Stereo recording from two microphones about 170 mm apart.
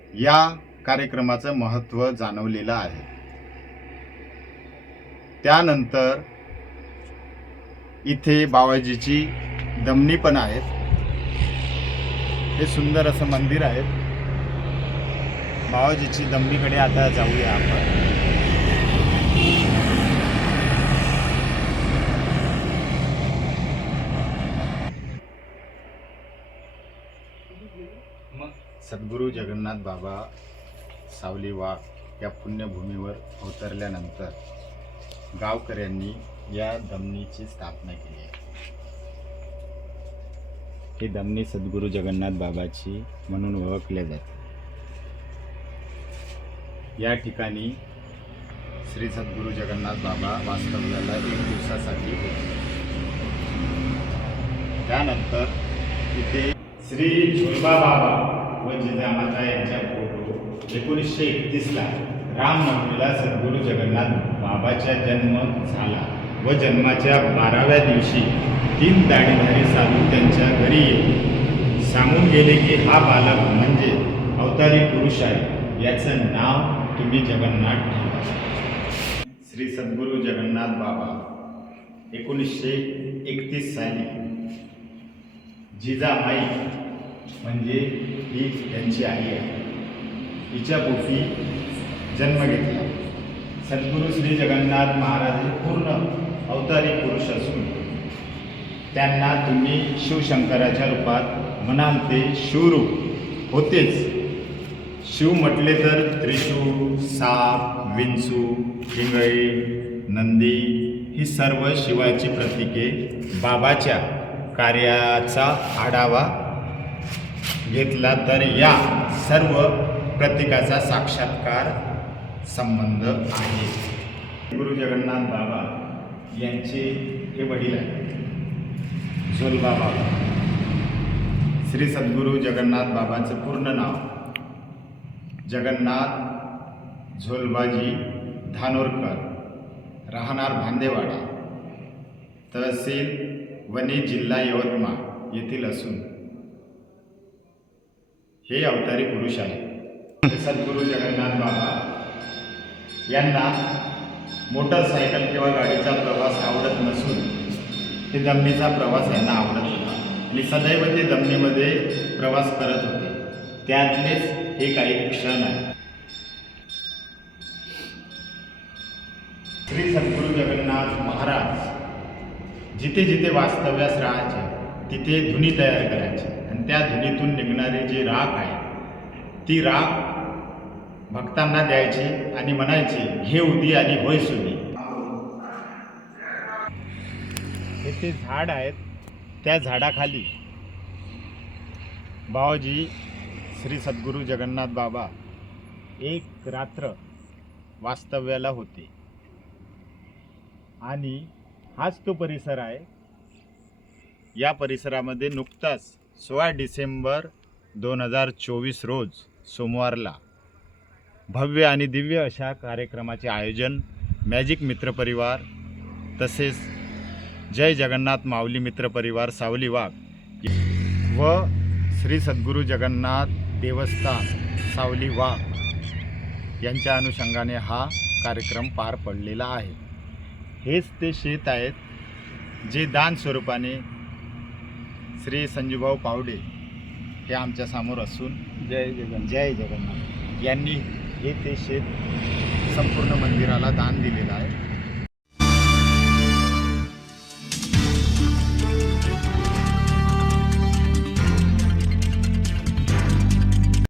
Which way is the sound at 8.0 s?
10° left (ahead or behind).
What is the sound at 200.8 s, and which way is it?
A man's voice, 15° right (ahead or behind).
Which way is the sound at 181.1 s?
Centre (ahead or behind).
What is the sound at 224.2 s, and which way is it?
Vehicle, 65° right (ahead or behind).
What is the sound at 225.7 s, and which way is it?
Honk, 55° right (ahead or behind).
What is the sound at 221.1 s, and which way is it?
Speech, 15° left (ahead or behind).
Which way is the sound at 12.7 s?
5° right (ahead or behind).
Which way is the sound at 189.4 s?
20° right (ahead or behind).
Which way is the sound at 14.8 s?
15° right (ahead or behind).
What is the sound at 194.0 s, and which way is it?
A man's voice, 20° right (ahead or behind).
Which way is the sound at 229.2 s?
10° left (ahead or behind).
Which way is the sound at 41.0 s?
20° right (ahead or behind).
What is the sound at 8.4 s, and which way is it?
Speech, 15° right (ahead or behind).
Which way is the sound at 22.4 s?
15° right (ahead or behind).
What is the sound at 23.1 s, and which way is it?
Vehicle, 25° right (ahead or behind).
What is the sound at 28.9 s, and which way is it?
A man's voice, centre (ahead or behind).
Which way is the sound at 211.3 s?
Centre (ahead or behind).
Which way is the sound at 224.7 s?
10° left (ahead or behind).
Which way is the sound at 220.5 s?
65° right (ahead or behind).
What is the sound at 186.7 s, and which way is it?
Vehicle, 45° right (ahead or behind).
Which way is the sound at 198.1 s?
15° right (ahead or behind).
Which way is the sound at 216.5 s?
50° right (ahead or behind).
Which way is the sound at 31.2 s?
5° right (ahead or behind).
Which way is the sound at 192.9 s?
45° right (ahead or behind).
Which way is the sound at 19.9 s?
10° right (ahead or behind).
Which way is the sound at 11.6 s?
50° left (ahead or behind).